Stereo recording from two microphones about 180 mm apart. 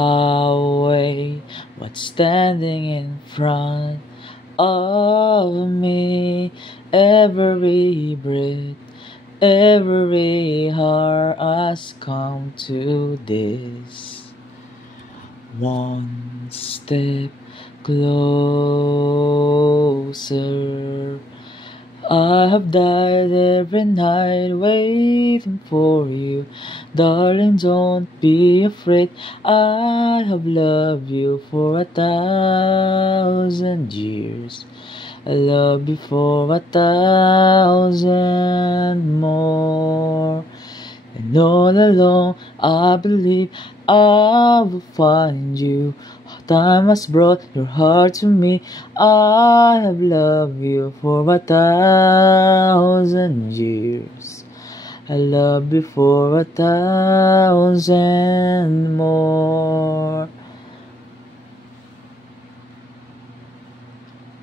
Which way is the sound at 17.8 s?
25° left (ahead or behind).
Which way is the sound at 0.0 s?
30° left (ahead or behind).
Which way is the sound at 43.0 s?
20° left (ahead or behind).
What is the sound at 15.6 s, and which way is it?
Speech, 35° left (ahead or behind).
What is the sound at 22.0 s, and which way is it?
Mantra, 25° left (ahead or behind).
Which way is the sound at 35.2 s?
25° left (ahead or behind).